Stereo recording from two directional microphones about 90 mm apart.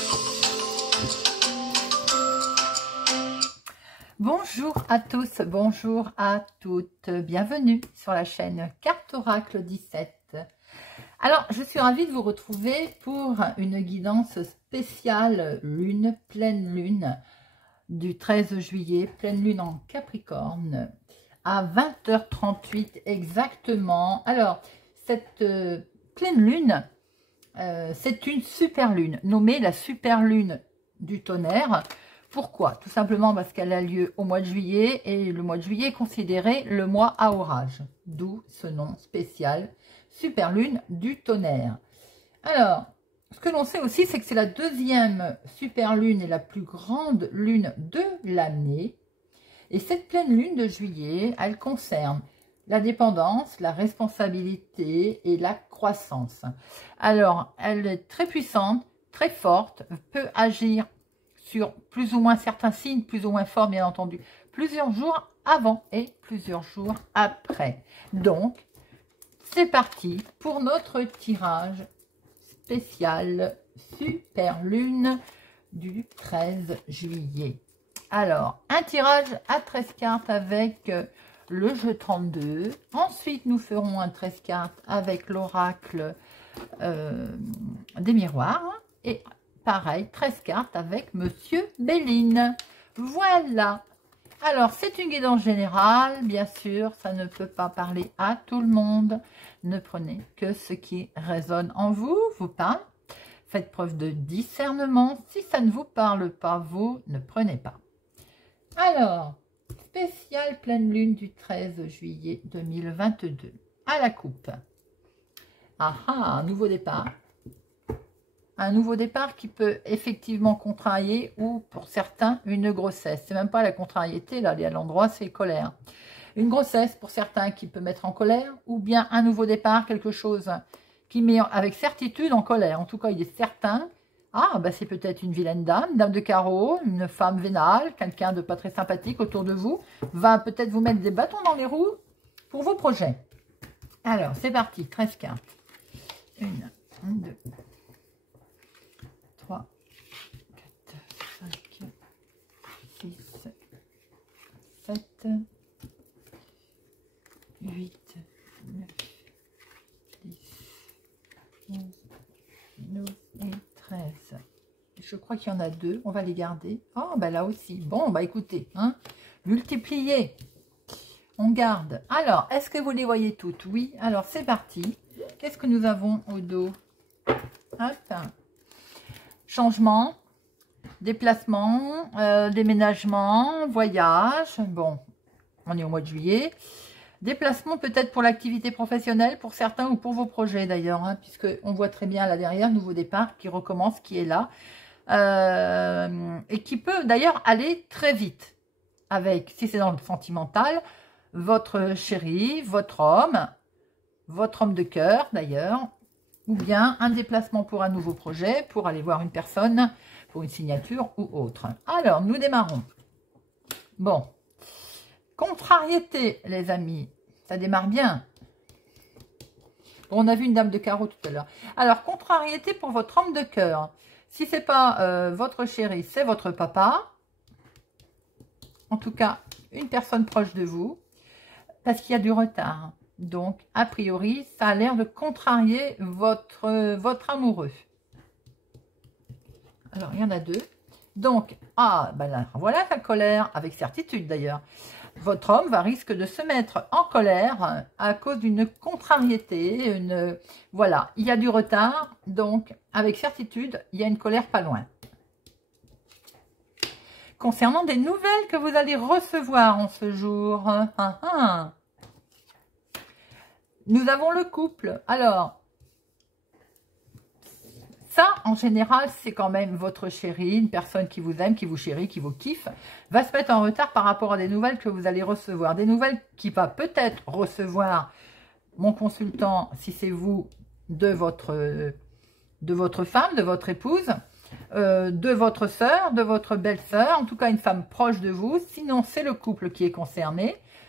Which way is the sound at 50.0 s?
55° right (ahead or behind).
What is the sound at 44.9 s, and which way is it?
Speech, 65° right (ahead or behind).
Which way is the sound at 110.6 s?
55° right (ahead or behind).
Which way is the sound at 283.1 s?
25° right (ahead or behind).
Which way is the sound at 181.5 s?
20° right (ahead or behind).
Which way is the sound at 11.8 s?
40° right (ahead or behind).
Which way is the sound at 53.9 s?
20° right (ahead or behind).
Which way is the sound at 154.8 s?
30° right (ahead or behind).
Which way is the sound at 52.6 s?
50° right (ahead or behind).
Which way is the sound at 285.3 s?
10° right (ahead or behind).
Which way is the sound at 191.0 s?
50° right (ahead or behind).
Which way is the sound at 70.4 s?
30° right (ahead or behind).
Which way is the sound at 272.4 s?
30° right (ahead or behind).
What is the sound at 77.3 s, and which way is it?
Speech, 20° right (ahead or behind).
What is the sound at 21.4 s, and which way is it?
A woman's voice, 35° right (ahead or behind).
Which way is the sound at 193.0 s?
20° right (ahead or behind).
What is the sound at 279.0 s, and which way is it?
Speech, 35° right (ahead or behind).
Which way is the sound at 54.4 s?
45° right (ahead or behind).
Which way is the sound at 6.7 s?
5° right (ahead or behind).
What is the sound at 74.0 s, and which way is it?
Speech, 40° right (ahead or behind).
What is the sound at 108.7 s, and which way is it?
Speech, 50° right (ahead or behind).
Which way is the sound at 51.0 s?
20° right (ahead or behind).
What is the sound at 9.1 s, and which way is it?
Speech, 45° right (ahead or behind).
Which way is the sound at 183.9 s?
20° right (ahead or behind).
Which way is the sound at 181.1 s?
5° right (ahead or behind).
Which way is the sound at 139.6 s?
10° right (ahead or behind).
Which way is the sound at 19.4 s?
55° right (ahead or behind).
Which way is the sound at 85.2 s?
20° right (ahead or behind).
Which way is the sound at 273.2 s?
15° right (ahead or behind).